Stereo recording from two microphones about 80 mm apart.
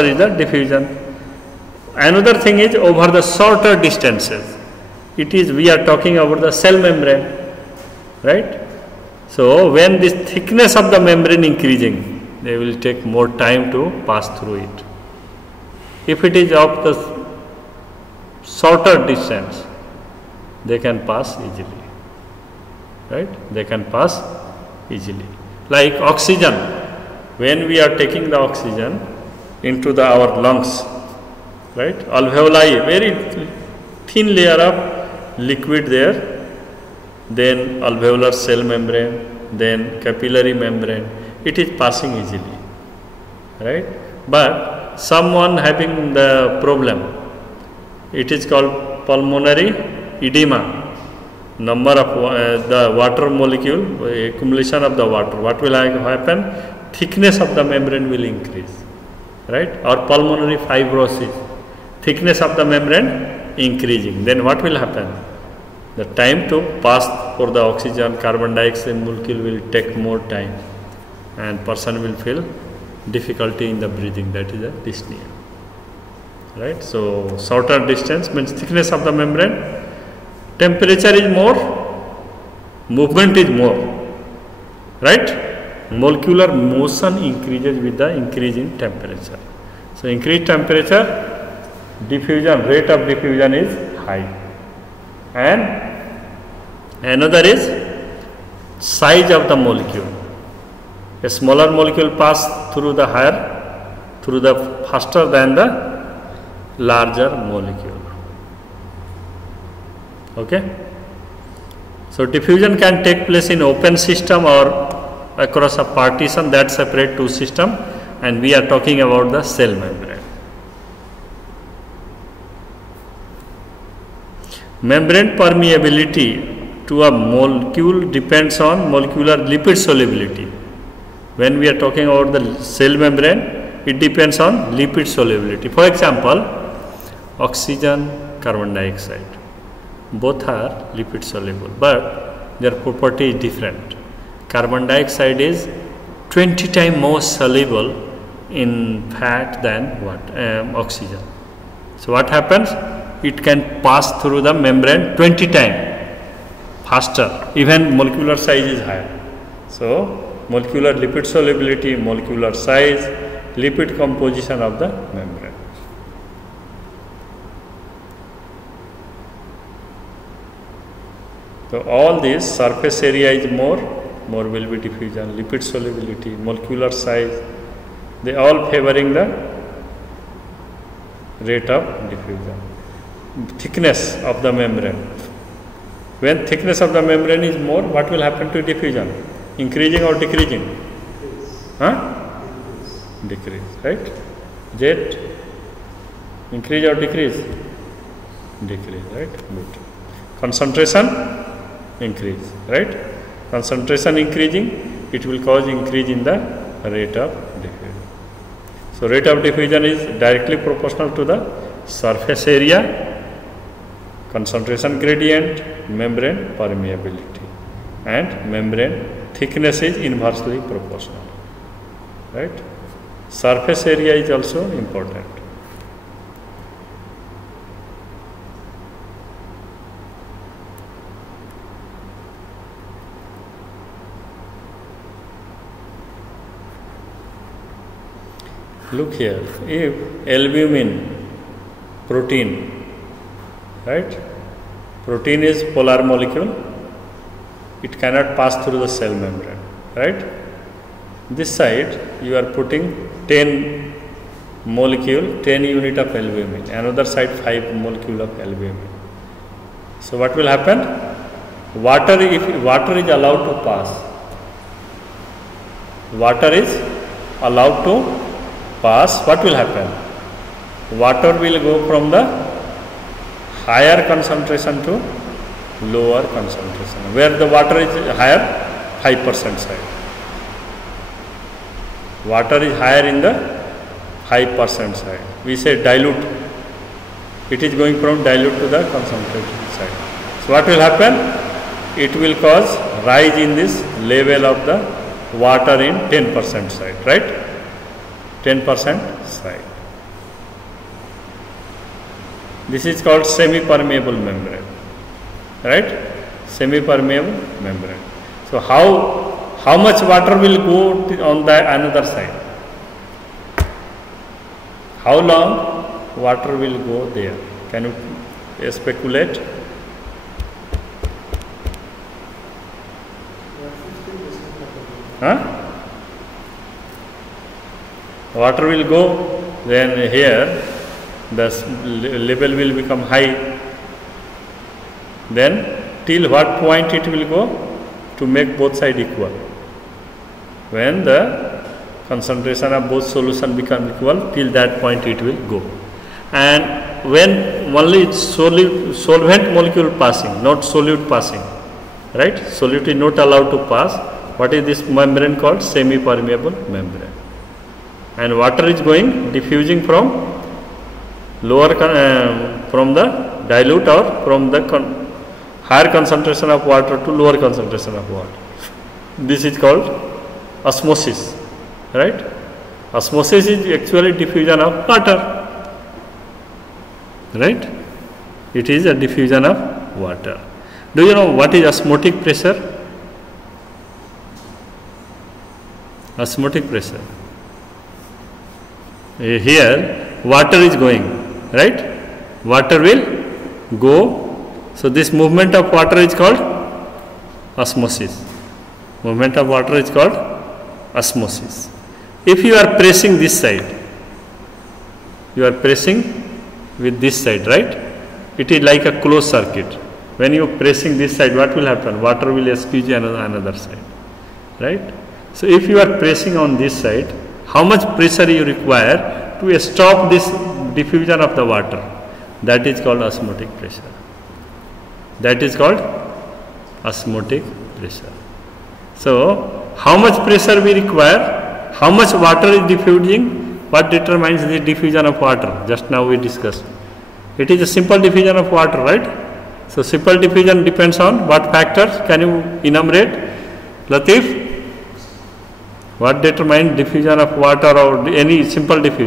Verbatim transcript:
is the diffusion. Another thing is over the shorter distances. It is, we are talking about the cell membrane, right? So when this thickness of the membrane increasing, they will take more time to pass through it. If it is of the shorter distance, they can pass easily, right? They can pass easily. Like oxygen, when we are taking the oxygen into the our lungs, right? Alveoli, very thin layer of liquid there, then alveolar cell membrane, then capillary membrane, it is passing easily, right? But someone having the problem, it is called pulmonary edema. Number of uh, the water molecule, accumulation of the water, what will happen? Thickness of the membrane will increase, right? Or pulmonary fibrosis, thickness of the membrane increasing. Then what will happen? The time to pass for the oxygen, carbon dioxide molecule will take more time, and person will feel difficulty in the breathing. That is a dyspnea, right? So shorter distance means thickness of the membrane. Temperature is more, movement is more, right? Molecular motion increases with the increase in temperature. So increased temperature, diffusion, rate of diffusion is high. And another is size of the molecule. A smaller molecule pass through the higher, through the faster than the larger molecule. Okay. So diffusion can take place in open system or across a partition that separate two system, and we are talking about the cell membrane. Membrane permeability to a molecule depends on molecular lipid solubility. When we are talking about the cell membrane, it depends on lipid solubility. For example, oxygen, carbon dioxide, both are lipid soluble, but their property is different. Carbon dioxide is twenty times more soluble in fat than what um, oxygen. So what happens? It can pass through the membrane twenty times faster, even molecular size is higher. So molecular lipid solubility, molecular size, lipid composition of the membrane. So all this, surface area is more, more will be diffusion, lipid solubility, molecular size, they all favoring the rate of diffusion. Thickness of the membrane. When thickness of the membrane is more, what will happen to diffusion? Increasing or decreasing? Decrease. Huh? Decrease, right? Jet? Increase or decrease? Decrease, right? Good. Concentration? Increase, right? Concentration increasing, it will cause increase in the rate of diffusion. So rate of diffusion is directly proportional to the surface area, concentration gradient, membrane permeability, and membrane thickness is inversely proportional, right? Surface area is also important. Look here, if albumin protein, right? Protein is polar molecule. It cannot pass through the cell membrane, right? This side you are putting ten molecule, ten unit of albumin. Another side five molecule of albumin. So what will happen? Water, if water is allowed to pass, water is allowed to pass, what will happen? Water will go from the higher concentration to lower concentration. Where the water is higher, five percent side. Water is higher in the five percent side. We say dilute. It is going from dilute to the concentrated side. So what will happen? It will cause rise in this level of the water in ten percent side, right? ten percent side. This is called semi-permeable membrane, right? Semi-permeable membrane. So how how much water will go on the another side? How long water will go there? Can you speculate? Huh? Water will go, then here the level will become high. Then till what point it will go? To make both sides equal. When the concentration of both solution become equal, till that point it will go. And when only solute, solvent molecule passing, not solute passing, right? Solute is not allowed to pass. What is this membrane called? Semi-permeable membrane. And water is going, diffusing from lower, uh, from the dilute or from the con higher concentration of water to lower concentration of water. This is called osmosis, right? Osmosis is actually diffusion of water, right? It is a diffusion of water. Do you know what is osmotic pressure? Osmotic pressure. Here water is going, right? Water will go. So this movement of water is called osmosis. Movement of water is called osmosis. If you are pressing this side, you are pressing with this side, right? It is like a closed circuit. When you are pressing this side, what will happen? Water will squeeze another, another side, right? So if you are pressing on this side, how much pressure you require to stop this diffusion of the water? That is called osmotic pressure. That is called osmotic pressure. So how much pressure we require? How much water is diffusing? What determines the diffusion of water? Just now we discussed. It is a simple diffusion of water, right? So simple diffusion depends on what factors? Can you enumerate? Latif? What determines diffusion of water or any simple diffusion?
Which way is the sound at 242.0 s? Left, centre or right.
Centre.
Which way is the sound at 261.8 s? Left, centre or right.
Centre.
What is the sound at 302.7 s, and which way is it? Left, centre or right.
A man's voice, centre.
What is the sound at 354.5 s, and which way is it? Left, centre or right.
A man's voice, centre.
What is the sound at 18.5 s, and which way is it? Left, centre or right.
A man's voice, centre.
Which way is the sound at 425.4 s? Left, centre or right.
Centre.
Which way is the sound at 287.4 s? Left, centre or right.
Centre.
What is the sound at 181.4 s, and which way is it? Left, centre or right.
A man's voice, centre.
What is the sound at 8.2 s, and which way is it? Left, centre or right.
A man's voice, centre.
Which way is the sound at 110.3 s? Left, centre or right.
Centre.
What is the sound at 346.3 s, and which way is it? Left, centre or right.
A man's voice, centre.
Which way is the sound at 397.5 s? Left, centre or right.
Centre.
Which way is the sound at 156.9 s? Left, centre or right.
Centre.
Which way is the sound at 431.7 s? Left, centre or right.
Centre.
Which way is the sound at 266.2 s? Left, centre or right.
Centre.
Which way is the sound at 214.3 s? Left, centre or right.
Centre.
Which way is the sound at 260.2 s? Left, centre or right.
Centre.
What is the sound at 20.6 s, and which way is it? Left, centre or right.
A man's voice, centre.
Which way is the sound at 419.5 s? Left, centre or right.
Centre.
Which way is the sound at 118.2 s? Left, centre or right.
Centre.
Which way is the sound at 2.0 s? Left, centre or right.
Centre.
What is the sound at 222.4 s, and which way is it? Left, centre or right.
A man's voice, centre.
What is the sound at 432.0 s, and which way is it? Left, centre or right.
A man's voice, centre.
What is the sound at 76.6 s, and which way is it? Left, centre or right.
A man's voice, centre.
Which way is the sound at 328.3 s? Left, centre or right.
Centre.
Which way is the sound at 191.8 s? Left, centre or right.
Centre.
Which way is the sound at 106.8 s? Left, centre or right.
Centre.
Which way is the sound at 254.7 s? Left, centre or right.
Centre.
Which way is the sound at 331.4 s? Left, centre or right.
Centre.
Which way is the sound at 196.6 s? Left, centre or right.
Centre.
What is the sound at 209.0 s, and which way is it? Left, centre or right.
A man's voice, centre.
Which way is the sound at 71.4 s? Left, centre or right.
Centre.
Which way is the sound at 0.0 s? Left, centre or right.
Centre.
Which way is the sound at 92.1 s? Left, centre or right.
Right.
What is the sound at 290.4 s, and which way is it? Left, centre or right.
A man's voice, centre.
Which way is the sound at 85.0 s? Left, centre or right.
Centre.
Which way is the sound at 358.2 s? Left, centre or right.
Centre.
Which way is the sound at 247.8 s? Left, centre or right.
Centre.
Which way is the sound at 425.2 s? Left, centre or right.
Centre.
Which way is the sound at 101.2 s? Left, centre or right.
Centre.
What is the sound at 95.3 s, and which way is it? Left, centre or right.
A man's voice, centre.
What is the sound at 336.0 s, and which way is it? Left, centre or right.
A man's voice, centre.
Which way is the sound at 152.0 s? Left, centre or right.
Centre.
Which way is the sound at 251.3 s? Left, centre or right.
Centre.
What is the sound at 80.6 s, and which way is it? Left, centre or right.
A man's voice, centre.